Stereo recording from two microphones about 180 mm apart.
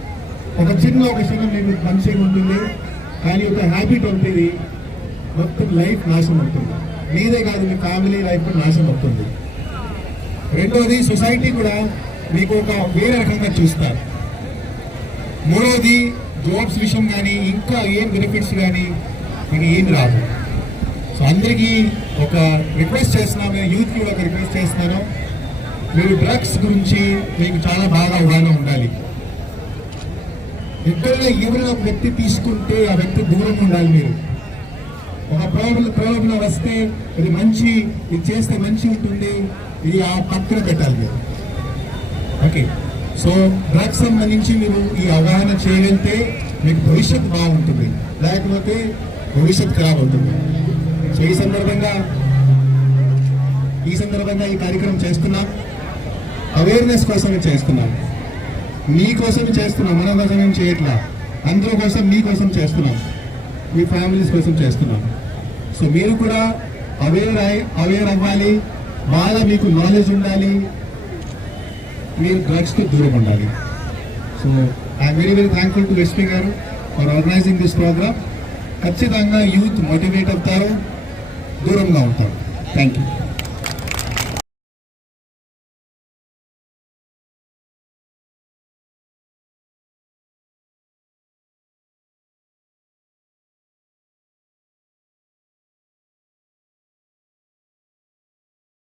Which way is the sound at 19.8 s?
70° left (ahead or behind).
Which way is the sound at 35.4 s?
75° left (ahead or behind).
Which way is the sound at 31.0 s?
75° left (ahead or behind).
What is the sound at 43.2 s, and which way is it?
Speech, 70° left (ahead or behind).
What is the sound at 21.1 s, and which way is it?
A man's voice, 70° left (ahead or behind).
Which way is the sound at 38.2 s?
75° left (ahead or behind).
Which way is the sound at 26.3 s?
70° left (ahead or behind).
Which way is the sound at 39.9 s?
75° left (ahead or behind).